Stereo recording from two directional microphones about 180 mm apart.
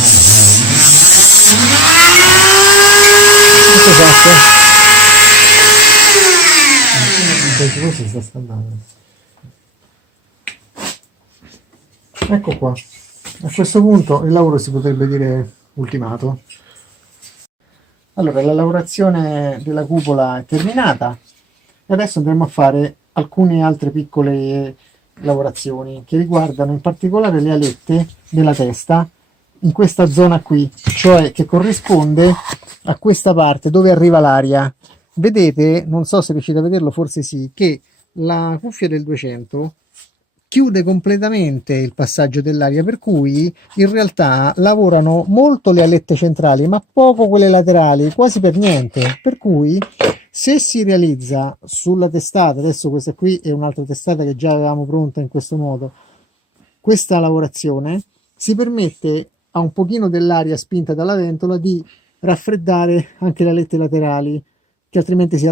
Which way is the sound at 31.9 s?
20° left (ahead or behind).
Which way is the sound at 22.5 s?
Centre (ahead or behind).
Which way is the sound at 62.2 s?
45° left (ahead or behind).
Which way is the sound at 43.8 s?
60° left (ahead or behind).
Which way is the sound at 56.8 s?
40° left (ahead or behind).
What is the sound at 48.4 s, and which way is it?
Chopping, 40° left (ahead or behind).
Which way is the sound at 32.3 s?
Centre (ahead or behind).